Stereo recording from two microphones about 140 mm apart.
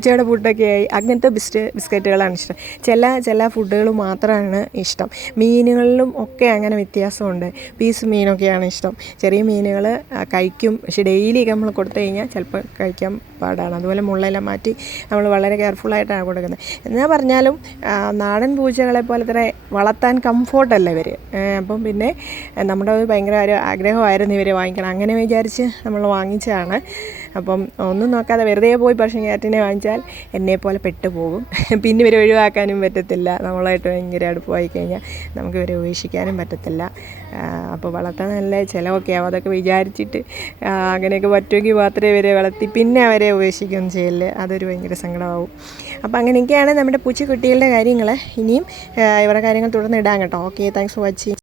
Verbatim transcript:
ഉച്ചയുടെ ഫുഡൊക്കെ ആയി അങ്ങനത്തെ ബിസ്കറ്റ് ബിസ്ക്കറ്റുകളാണ് ഇഷ്ടം. ചില ചില ഫുഡുകൾ മാത്രമാണ് ഇഷ്ടം. മീനുകളിലും ഒക്കെ അങ്ങനെ വ്യത്യാസമുണ്ട്. പീസ് മീനൊക്കെയാണ് ഇഷ്ടം. ചെറിയ മീനുകൾ കഴിക്കും, പക്ഷേ ഡെയിലിയൊക്കെ നമ്മൾ കൊടുത്തു കഴിഞ്ഞാൽ ചിലപ്പോൾ കഴിക്കാൻ പാടാണ്. അതുപോലെ മുള്ളെല്ലാം മാറ്റി നമ്മൾ വളരെ കെയർഫുള്ളായിട്ടാണ് കൊടുക്കുന്നത്. എന്നാൽ പറഞ്ഞാലും നാടൻ പൂച്ചകളെ പോലെ തന്നെ വളർത്താൻ കംഫോർട്ടല്ല ഇവർ. അപ്പം പിന്നെ നമ്മുടെ ഭയങ്കര ഒരു ആഗ്രഹമായിരുന്നു ഇവരെ വാങ്ങിക്കണം. അങ്ങനെ വിചാരിച്ച് നമ്മൾ വാങ്ങിച്ചതാണ്. അപ്പം ഒന്നും നോക്കാതെ വെറുതെ പോയി പേർഷ്യൻ ക്യാറ്റിനെ വാങ്ങിച്ചാൽ എന്നെപ്പോലെ പെട്ടുപോകും. പിന്നെ ഇവരെ ഒഴിവാക്കാനും പറ്റത്തില്ല. നമ്മളായിട്ട് ഭയങ്കര അടുപ്പമായി കഴിഞ്ഞാൽ നമുക്ക് ഇവരെ ഉപേക്ഷിക്കാനും പറ്റത്തില്ല. അപ്പോൾ വളർത്താൻ നല്ല ചിലവൊക്കെ ആവും. അതൊക്കെ വിചാരിച്ചിട്ട് അങ്ങനെയൊക്കെ പറ്റുമെങ്കിൽ മാത്രമേ ഇവരെ വളർത്തി പിന്നെ അവരെ ഉപേക്ഷിക്കുകയൊന്നും ചെയ്യല്ലേ. അതൊരു ഭയങ്കര സങ്കടമാവും. അപ്പോൾ അങ്ങനെയൊക്കെയാണ് നമ്മുടെ പൂച്ചക്കുട്ടികളുടെ കാര്യങ്ങൾ. ഇനിയും ഇവരുടെ കാര്യങ്ങൾ തുടർന്ന് ഇടാം കേട്ടോ. Okay, thanks for watching.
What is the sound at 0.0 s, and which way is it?
Speech, 20° right (ahead or behind).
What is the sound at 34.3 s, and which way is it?
Speech, 20° right (ahead or behind).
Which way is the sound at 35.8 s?
25° right (ahead or behind).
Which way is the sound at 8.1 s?
35° right (ahead or behind).